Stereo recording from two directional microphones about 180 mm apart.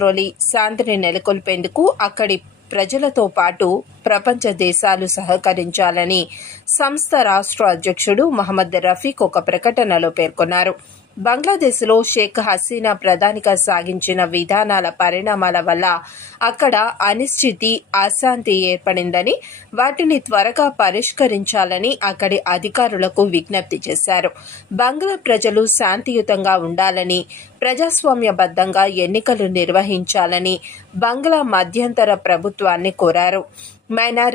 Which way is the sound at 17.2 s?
15° left (ahead or behind).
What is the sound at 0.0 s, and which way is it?
A woman's voice, 15° left (ahead or behind).